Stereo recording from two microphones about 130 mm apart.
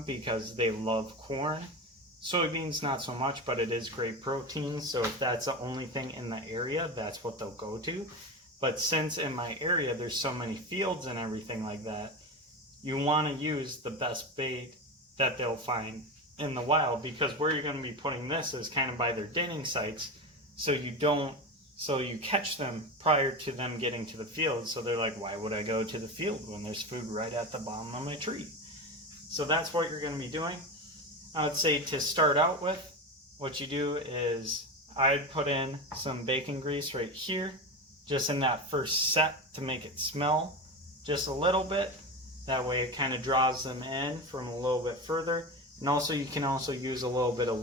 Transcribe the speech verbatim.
because they love corn. Soybeans, not so much, but it is great protein. So if that's the only thing in the area, that's what they'll go to. But since in my area, there's so many fields and everything like that, you want to use the best bait that they'll find in the wild, because where you're going to be putting this is kind of by their denning sites. So you don't, so you catch them prior to them getting to the field. So they're like, why would I go to the field when there's food right at the bottom of my tree? So that's what you're going to be doing. I would say to start out with, what you do is I'd put in some bacon grease right here, just in that first set to make it smell just a little bit. That way it kind of draws them in from a little bit further. And also you can also use a little bit of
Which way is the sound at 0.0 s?
40° right (ahead or behind).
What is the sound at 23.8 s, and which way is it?
Speech, 40° right (ahead or behind).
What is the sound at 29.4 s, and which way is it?
Speech, 35° right (ahead or behind).